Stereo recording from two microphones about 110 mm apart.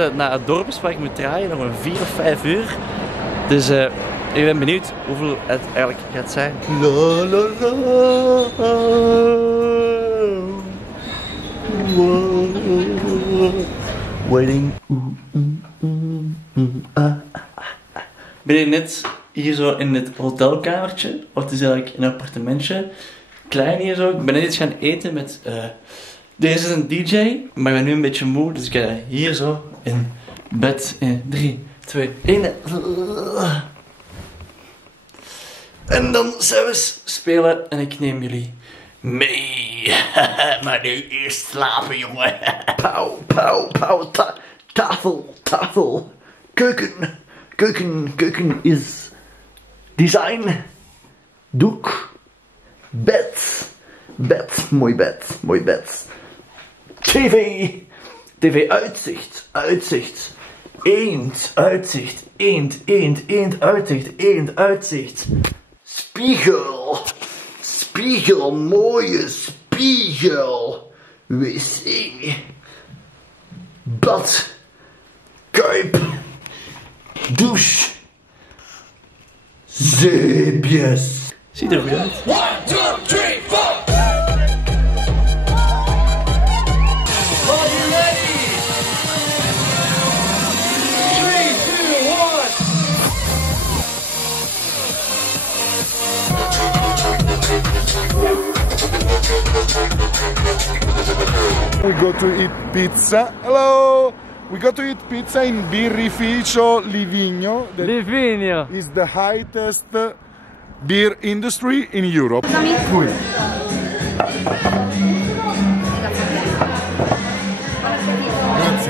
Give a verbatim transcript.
Naar het dorpspark moet draaien, nog een vier of vijf uur. Dus uh, ik ben benieuwd hoeveel het eigenlijk gaat zijn. La, la, la. Waiting. Ik ben hier net hier zo in het hotelkamertje. Of het is eigenlijk een appartementje. Klein hier zo. Ik ben net iets gaan eten met... Uh, Deze is een D J, maar ik ben nu een beetje moe, dus ik ga hier zo in bed in drie, twee, één. En dan zelfs spelen en ik neem jullie mee. Maar nu eerst slapen, jongen. Pauw, pauw, pauw, ta tafel, tafel. Keuken, keuken, keuken is design. Doek, bed, bed, mooi bed, mooi bed. T V! T V uitzicht, uitzicht. Eend, uitzicht. Eend, eend, eend, uitzicht. Eend, uitzicht. Spiegel. Spiegel, mooie spiegel. W C. Bad. Kuip. Douche. Zeepjes. Ziet er goed uit. one, two, three, four. We go to eat pizza. Hello! We go to eat pizza in Birrificio Livigno. Livigno is the highest beer industry in Europe. Cool.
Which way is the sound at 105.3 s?
10° left (ahead or behind).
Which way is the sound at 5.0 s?
15° right (ahead or behind).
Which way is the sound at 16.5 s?
15° left (ahead or behind).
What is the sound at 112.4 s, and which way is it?
Speech, 15° left (ahead or behind).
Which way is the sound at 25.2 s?
5° left (ahead or behind).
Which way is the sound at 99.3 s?
15° left (ahead or behind).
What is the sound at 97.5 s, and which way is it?
Music, 15° left (ahead or behind).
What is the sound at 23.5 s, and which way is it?
Speech, centre (ahead or behind).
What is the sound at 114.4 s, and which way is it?
Music, 15° left (ahead or behind).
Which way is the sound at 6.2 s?
Centre (ahead or behind).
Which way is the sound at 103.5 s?
5° left (ahead or behind).